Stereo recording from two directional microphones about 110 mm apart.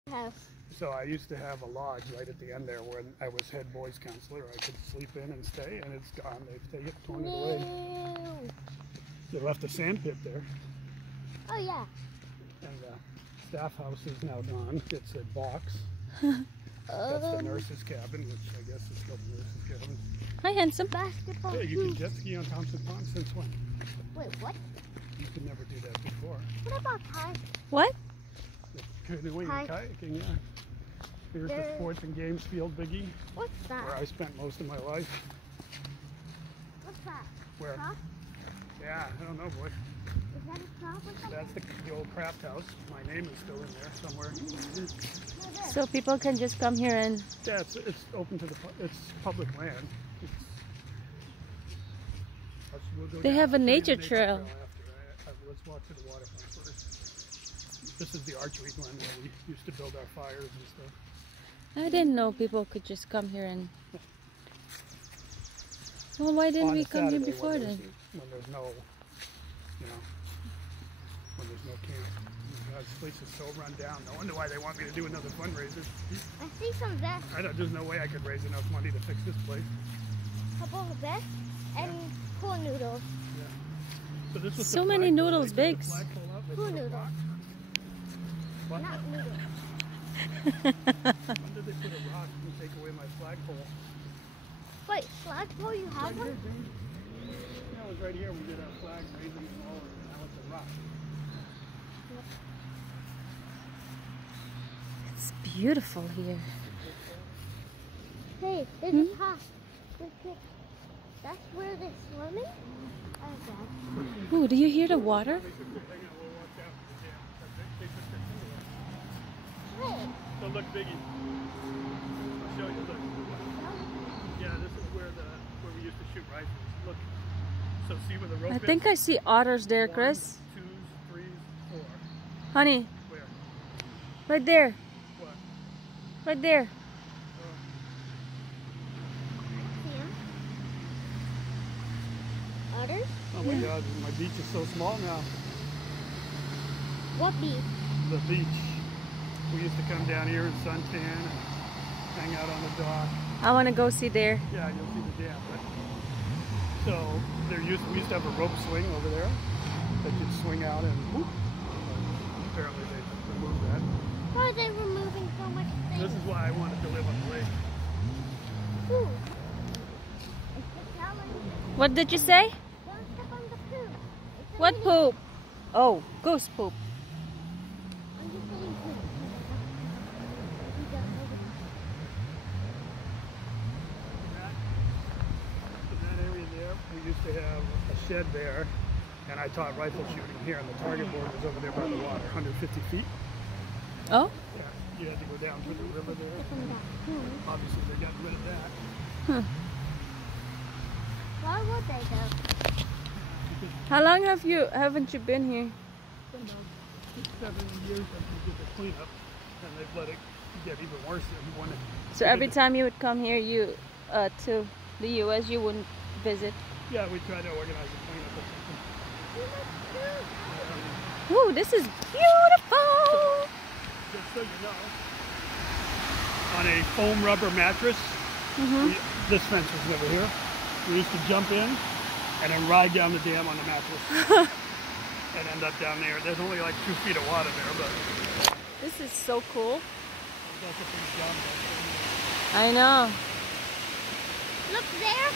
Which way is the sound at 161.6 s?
10° right (ahead or behind).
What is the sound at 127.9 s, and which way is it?
Speech, 10° right (ahead or behind).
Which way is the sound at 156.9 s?
15° right (ahead or behind).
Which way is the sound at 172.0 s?
15° left (ahead or behind).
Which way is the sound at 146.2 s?
Centre (ahead or behind).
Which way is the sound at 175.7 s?
25° right (ahead or behind).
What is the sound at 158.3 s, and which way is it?
Speech, 5° right (ahead or behind).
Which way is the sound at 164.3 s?
50° left (ahead or behind).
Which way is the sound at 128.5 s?
30° right (ahead or behind).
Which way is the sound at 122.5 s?
5° right (ahead or behind).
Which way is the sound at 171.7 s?
Centre (ahead or behind).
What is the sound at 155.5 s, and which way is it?
Speech, 5° left (ahead or behind).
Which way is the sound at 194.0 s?
45° right (ahead or behind).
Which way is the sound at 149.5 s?
5° right (ahead or behind).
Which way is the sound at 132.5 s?
30° right (ahead or behind).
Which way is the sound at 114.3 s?
65° right (ahead or behind).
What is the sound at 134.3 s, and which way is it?
Speech, 25° right (ahead or behind).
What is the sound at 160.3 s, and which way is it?
Speech, 35° right (ahead or behind).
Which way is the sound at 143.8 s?
Centre (ahead or behind).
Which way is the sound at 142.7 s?
65° left (ahead or behind).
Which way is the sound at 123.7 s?
5° right (ahead or behind).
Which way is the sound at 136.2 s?
15° right (ahead or behind).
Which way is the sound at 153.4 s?
25° right (ahead or behind).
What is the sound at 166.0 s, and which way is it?
Speech, 5° right (ahead or behind).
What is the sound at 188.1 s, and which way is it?
Speech, 20° right (ahead or behind).